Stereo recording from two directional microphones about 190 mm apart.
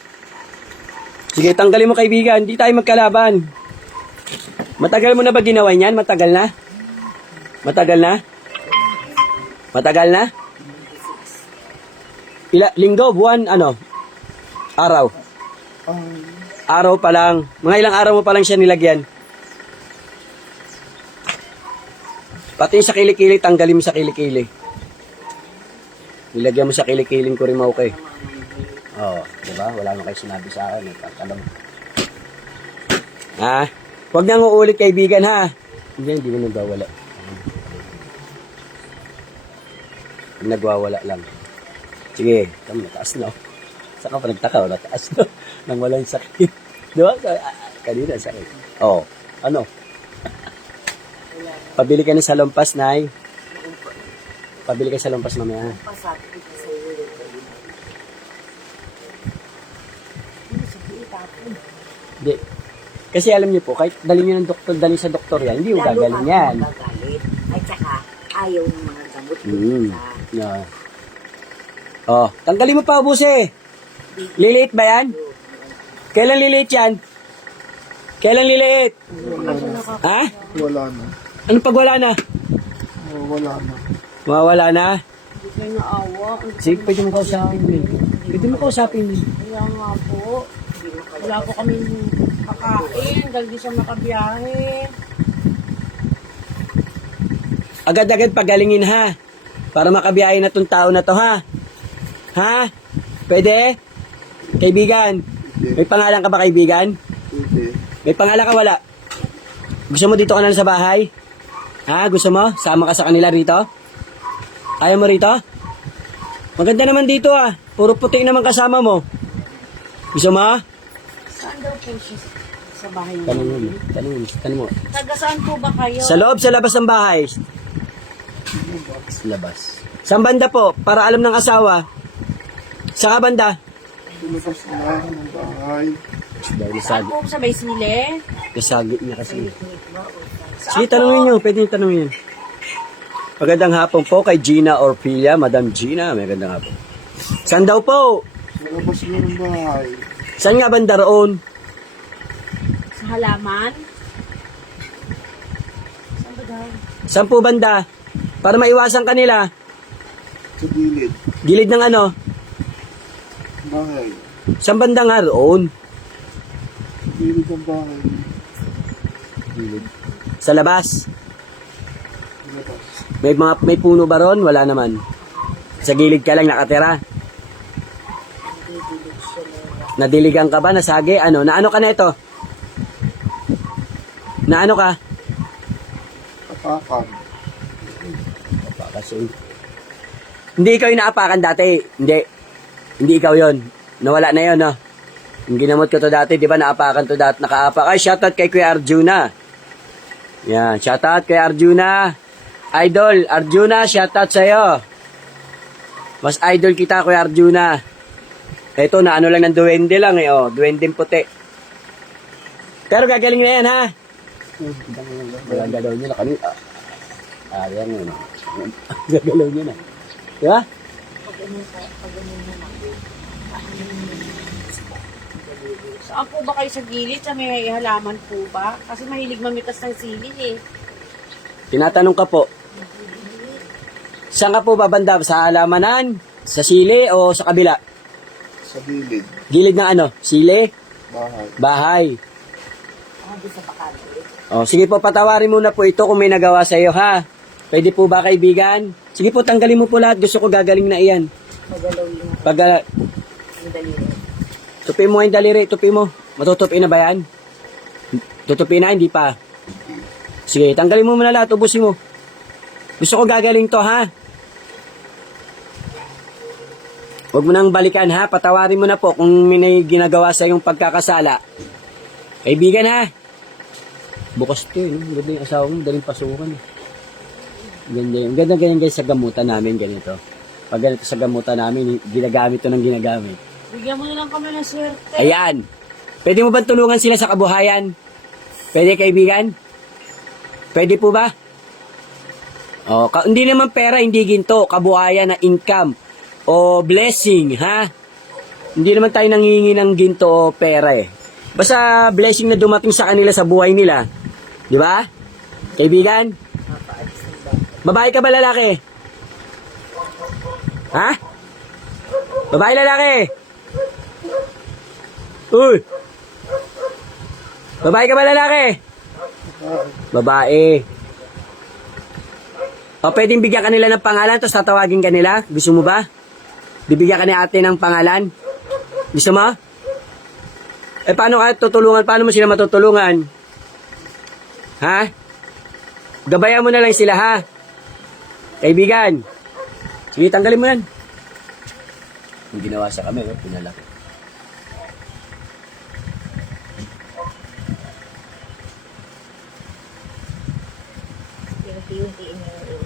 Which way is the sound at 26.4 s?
10° left (ahead or behind).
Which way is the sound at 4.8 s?
15° left (ahead or behind).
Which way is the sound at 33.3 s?
Centre (ahead or behind).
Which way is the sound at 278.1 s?
25° left (ahead or behind).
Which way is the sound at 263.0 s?
25° left (ahead or behind).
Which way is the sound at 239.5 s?
25° left (ahead or behind).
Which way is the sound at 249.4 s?
45° left (ahead or behind).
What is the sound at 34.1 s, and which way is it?
Speech, 15° left (ahead or behind).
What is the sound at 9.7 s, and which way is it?
Speech, 10° left (ahead or behind).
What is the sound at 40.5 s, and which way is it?
Speech, 10° left (ahead or behind).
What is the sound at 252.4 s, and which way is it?
Speech, 25° left (ahead or behind).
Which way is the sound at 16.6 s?
10° left (ahead or behind).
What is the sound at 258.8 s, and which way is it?
Speech, 30° left (ahead or behind).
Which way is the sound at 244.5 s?
20° left (ahead or behind).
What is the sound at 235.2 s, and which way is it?
Speech, 20° left (ahead or behind).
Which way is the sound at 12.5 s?
20° left (ahead or behind).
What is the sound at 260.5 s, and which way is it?
Speech, 25° left (ahead or behind).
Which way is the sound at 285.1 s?
25° left (ahead or behind).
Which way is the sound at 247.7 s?
25° left (ahead or behind).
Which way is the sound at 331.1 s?
15° left (ahead or behind).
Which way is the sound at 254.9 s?
20° left (ahead or behind).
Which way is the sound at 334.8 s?
Centre (ahead or behind).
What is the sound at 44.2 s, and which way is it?
Speech, 10° left (ahead or behind).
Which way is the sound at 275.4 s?
25° left (ahead or behind).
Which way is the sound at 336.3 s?
10° left (ahead or behind).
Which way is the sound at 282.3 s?
25° left (ahead or behind).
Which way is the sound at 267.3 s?
25° left (ahead or behind).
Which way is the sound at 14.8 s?
15° left (ahead or behind).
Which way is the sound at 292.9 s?
25° left (ahead or behind).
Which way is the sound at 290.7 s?
30° left (ahead or behind).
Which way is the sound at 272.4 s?
35° left (ahead or behind).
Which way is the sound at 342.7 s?
15° right (ahead or behind).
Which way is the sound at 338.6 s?
10° left (ahead or behind).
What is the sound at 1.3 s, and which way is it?
A man's voice, centre (ahead or behind).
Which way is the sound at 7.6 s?
10° left (ahead or behind).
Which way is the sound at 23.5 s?
Centre (ahead or behind).